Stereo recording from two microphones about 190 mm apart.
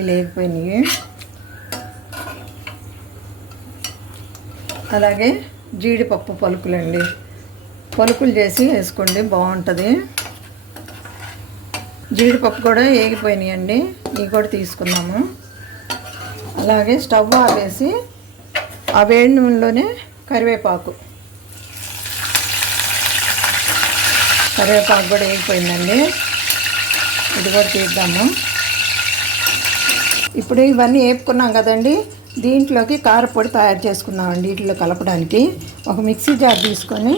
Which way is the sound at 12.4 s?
65° right (ahead or behind).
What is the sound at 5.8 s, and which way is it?
Speech, 70° right (ahead or behind).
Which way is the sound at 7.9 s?
60° right (ahead or behind).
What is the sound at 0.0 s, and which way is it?
Speech, 60° right (ahead or behind).